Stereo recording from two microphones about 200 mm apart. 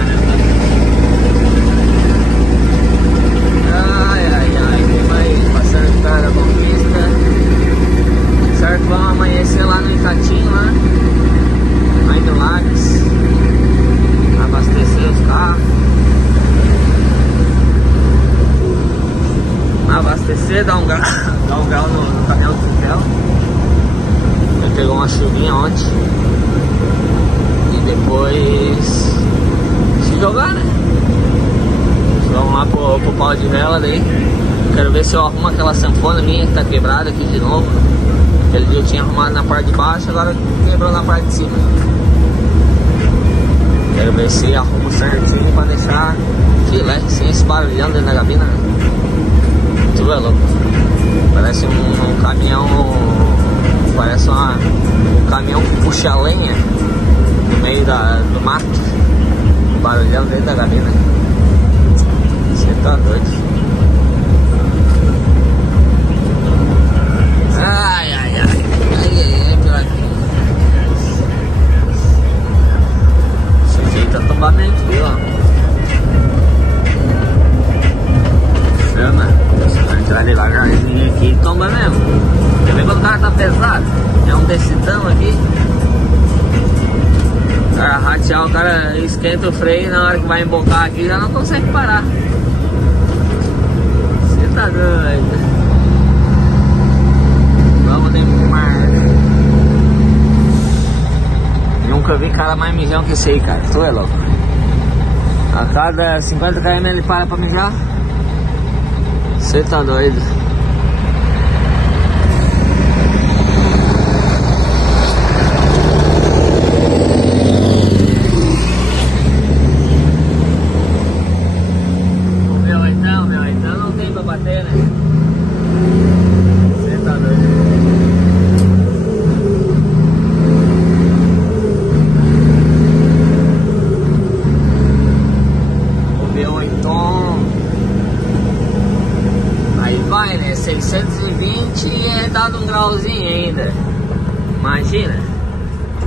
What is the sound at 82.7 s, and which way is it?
Vehicle, centre (ahead or behind).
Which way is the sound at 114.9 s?
Centre (ahead or behind).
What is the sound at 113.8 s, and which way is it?
Vehicle, 20° left (ahead or behind).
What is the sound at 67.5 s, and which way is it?
Vehicle, 10° left (ahead or behind).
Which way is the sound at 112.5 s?
50° left (ahead or behind).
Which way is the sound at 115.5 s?
15° left (ahead or behind).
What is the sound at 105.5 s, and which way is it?
Speech, 10° left (ahead or behind).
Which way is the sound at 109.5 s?
15° left (ahead or behind).